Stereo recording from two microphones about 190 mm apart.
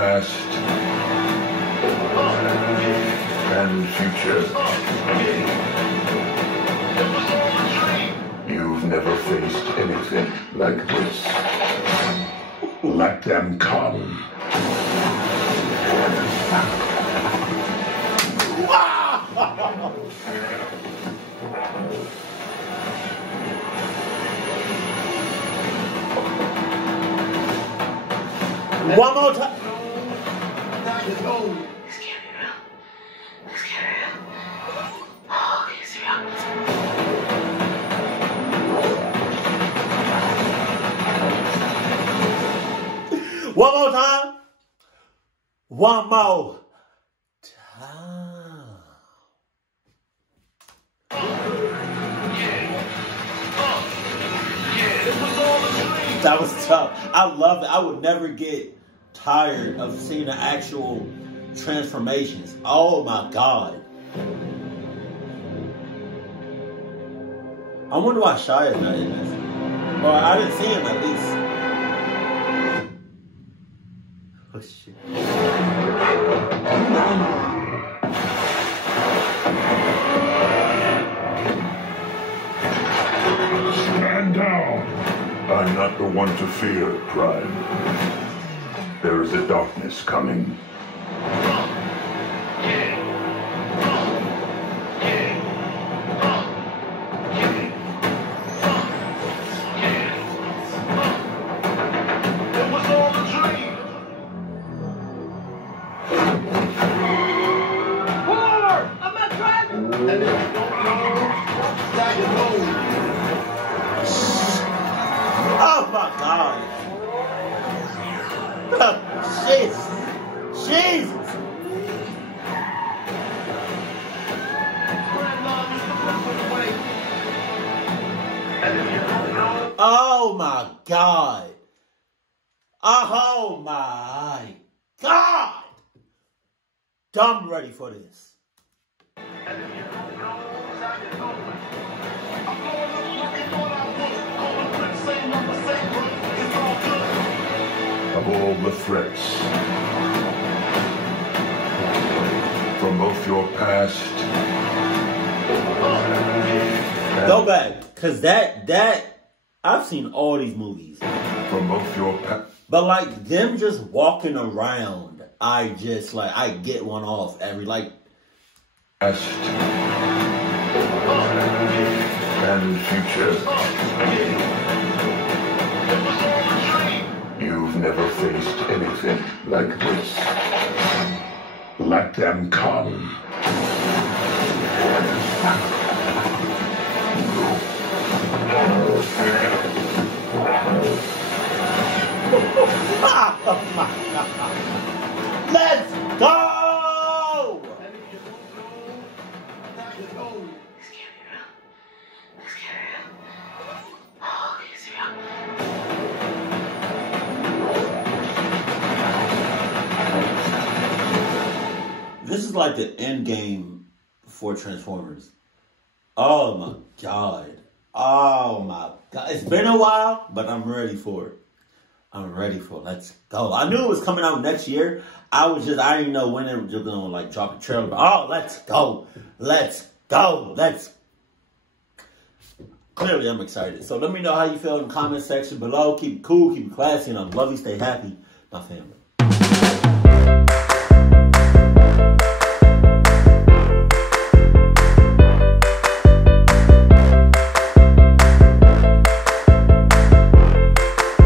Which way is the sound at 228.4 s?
15° right (ahead or behind).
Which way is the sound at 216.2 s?
15° right (ahead or behind).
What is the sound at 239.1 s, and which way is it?
Music, centre (ahead or behind).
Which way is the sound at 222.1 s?
20° right (ahead or behind).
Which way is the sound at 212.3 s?
15° right (ahead or behind).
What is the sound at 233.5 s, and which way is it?
Speech, 15° right (ahead or behind).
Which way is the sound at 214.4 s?
15° right (ahead or behind).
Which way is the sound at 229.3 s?
15° right (ahead or behind).